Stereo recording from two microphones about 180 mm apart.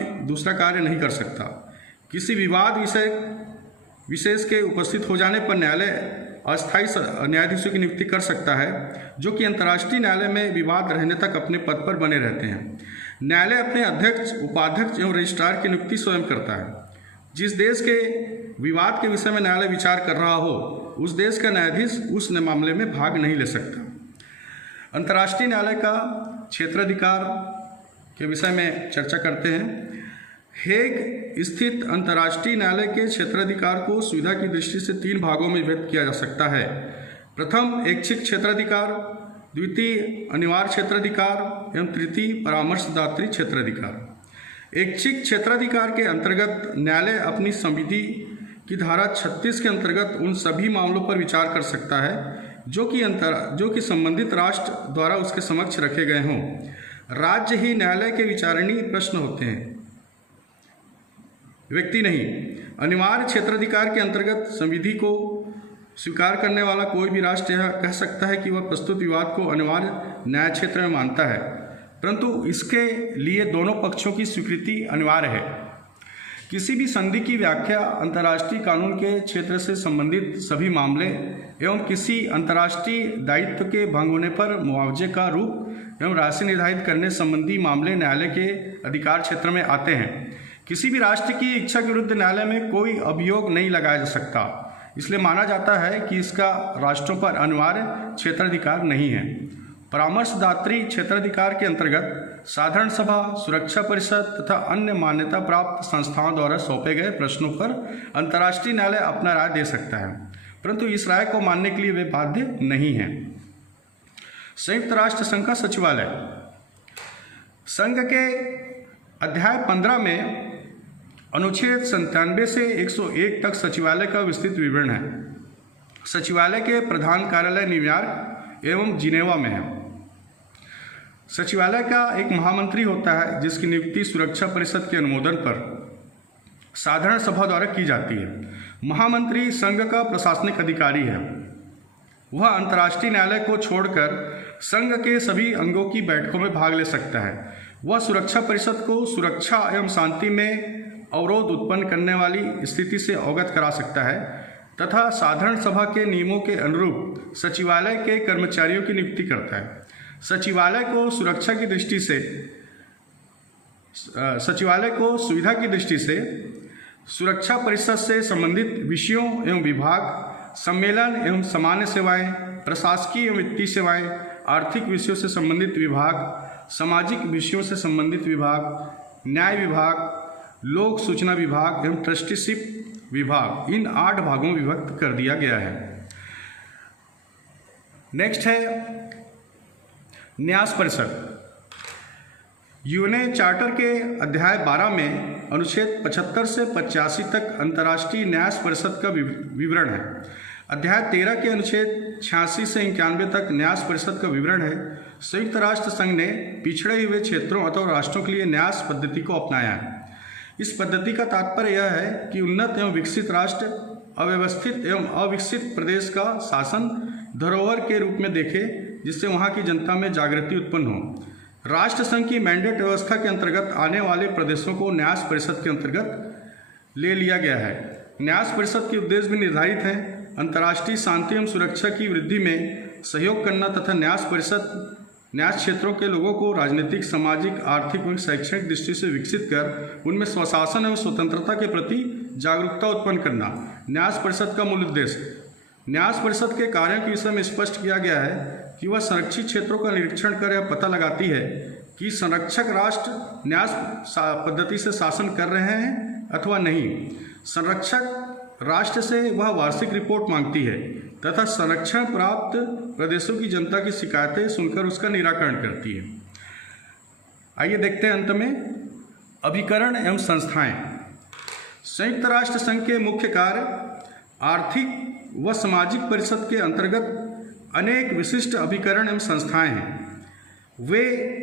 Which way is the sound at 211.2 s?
50° right (ahead or behind).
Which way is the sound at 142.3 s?
50° right (ahead or behind).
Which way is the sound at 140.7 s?
50° right (ahead or behind).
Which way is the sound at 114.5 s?
55° right (ahead or behind).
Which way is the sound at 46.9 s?
55° right (ahead or behind).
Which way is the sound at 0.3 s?
55° right (ahead or behind).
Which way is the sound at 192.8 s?
50° right (ahead or behind).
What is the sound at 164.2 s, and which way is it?
A man's voice, 50° right (ahead or behind).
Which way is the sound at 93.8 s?
50° right (ahead or behind).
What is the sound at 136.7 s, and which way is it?
A man's voice, 50° right (ahead or behind).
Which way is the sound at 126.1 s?
55° right (ahead or behind).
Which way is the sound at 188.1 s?
50° right (ahead or behind).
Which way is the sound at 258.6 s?
55° right (ahead or behind).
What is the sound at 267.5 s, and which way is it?
A man's voice, 55° right (ahead or behind).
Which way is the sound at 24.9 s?
55° right (ahead or behind).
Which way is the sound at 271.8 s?
50° right (ahead or behind).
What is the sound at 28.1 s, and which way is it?
A man's voice, 55° right (ahead or behind).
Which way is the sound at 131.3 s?
50° right (ahead or behind).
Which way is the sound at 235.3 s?
55° right (ahead or behind).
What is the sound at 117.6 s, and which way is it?
A man's voice, 50° right (ahead or behind).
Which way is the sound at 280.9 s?
55° right (ahead or behind).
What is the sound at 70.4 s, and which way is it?
A man's voice, 55° right (ahead or behind).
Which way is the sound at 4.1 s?
55° right (ahead or behind).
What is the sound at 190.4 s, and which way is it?
A man's voice, 50° right (ahead or behind).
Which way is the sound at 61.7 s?
55° right (ahead or behind).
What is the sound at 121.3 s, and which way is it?
A man's voice, 50° right (ahead or behind).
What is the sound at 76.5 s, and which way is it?
A man's voice, 50° right (ahead or behind).